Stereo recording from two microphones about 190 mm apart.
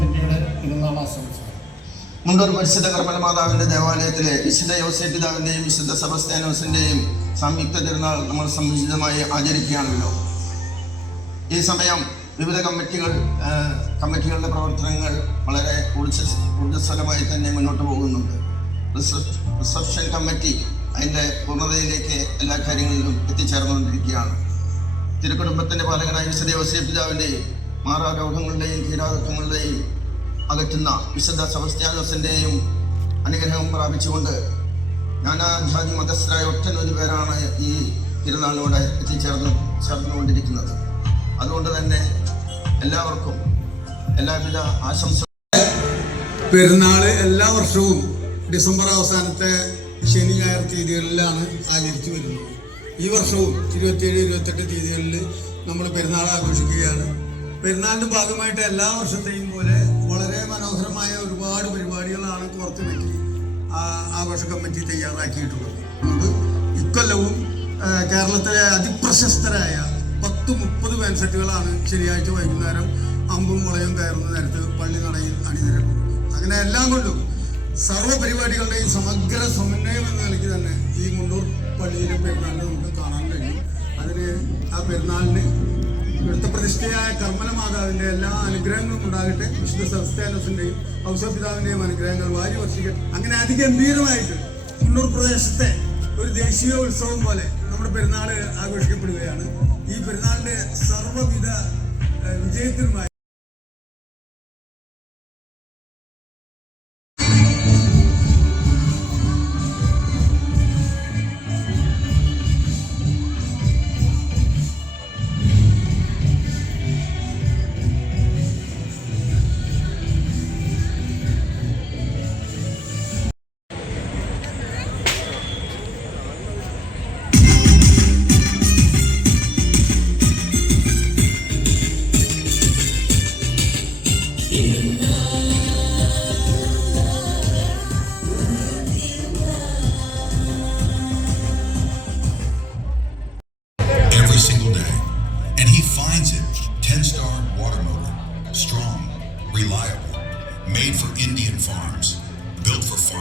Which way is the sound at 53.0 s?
55° right (ahead or behind).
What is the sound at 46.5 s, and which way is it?
Music, 65° right (ahead or behind).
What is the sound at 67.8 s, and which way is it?
Speech, 20° right (ahead or behind).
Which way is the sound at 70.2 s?
20° right (ahead or behind).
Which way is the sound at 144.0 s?
75° right (ahead or behind).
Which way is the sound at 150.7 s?
90° right.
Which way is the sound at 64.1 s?
20° right (ahead or behind).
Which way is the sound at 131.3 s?
80° right.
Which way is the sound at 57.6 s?
35° right (ahead or behind).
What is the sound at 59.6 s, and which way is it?
Music, 30° right (ahead or behind).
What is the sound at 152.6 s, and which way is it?
Music, 90° right.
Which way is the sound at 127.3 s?
90° right.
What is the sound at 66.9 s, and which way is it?
Music, 20° right (ahead or behind).